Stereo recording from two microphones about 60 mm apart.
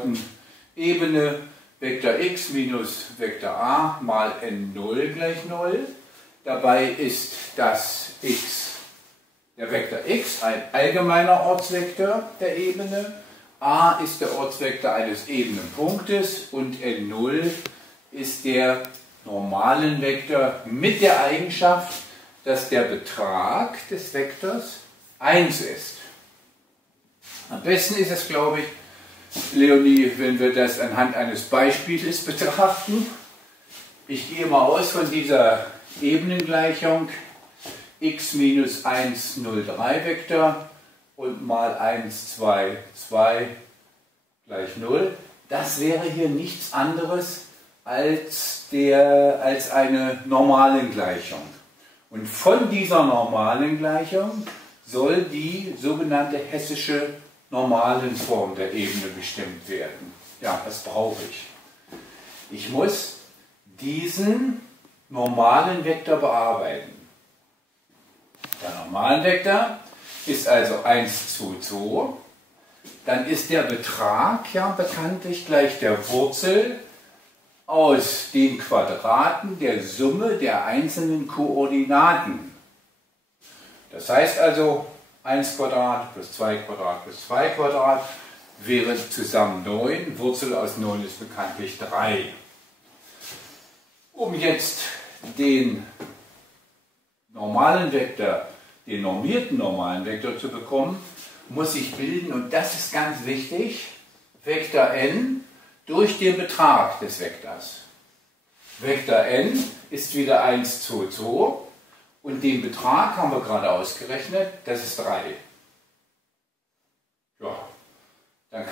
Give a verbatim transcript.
Ebene Vektor x minus Vektor a mal n null gleich null. Dabei ist das x, der Vektor x, ein allgemeiner Ortsvektor der Ebene. A ist der Ortsvektor eines ebenen Punktes und n null ist der normalen Vektor mit der Eigenschaft, dass der Betrag des Vektors eins ist. Am besten ist es, glaube ich, Leonie, wenn wir das anhand eines Beispiels betrachten. Ich gehe mal aus von dieser Ebenengleichung x minus eins, null, drei Vektor und mal eins, zwei, zwei gleich null. Das wäre hier nichts anderes als, der, als eine normalen Gleichung. Und von dieser normalen Gleichung soll die sogenannte hessische Normalenform der Ebene bestimmt werden. Ja, das brauche ich. Ich muss diesen normalen Vektor bearbeiten. Der normalen Vektor ist also eins, zwei, zwei. Dann ist der Betrag ja bekanntlich gleich der Wurzel aus den Quadraten der Summe der einzelnen Koordinaten. Das heißt also, eins Quadrat plus zwei Quadrat plus zwei Quadrat wäre zusammen neun. Wurzel aus neun ist bekanntlich drei. Um jetzt den normalen Vektor, den normierten normalen Vektor zu bekommen, muss ich bilden, und das ist ganz wichtig, Vektor n durch den Betrag des Vektors. Vektor n ist wieder eins, zwei, zwei und den Betrag haben wir gerade ausgerechnet, das ist drei. Ja, dann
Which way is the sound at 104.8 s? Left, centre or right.
Left.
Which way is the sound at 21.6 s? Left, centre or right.
Centre.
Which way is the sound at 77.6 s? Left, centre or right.
Centre.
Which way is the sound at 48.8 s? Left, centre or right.
Centre.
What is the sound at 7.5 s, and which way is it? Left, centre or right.
Speech, left.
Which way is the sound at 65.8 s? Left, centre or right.
Centre.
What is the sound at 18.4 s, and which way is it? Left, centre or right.
Speech, centre.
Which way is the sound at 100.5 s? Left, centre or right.
Centre.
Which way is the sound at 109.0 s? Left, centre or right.
Centre.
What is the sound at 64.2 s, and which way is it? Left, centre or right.
Speech, centre.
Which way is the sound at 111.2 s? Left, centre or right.
Centre.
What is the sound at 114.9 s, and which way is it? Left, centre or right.
Speech, centre.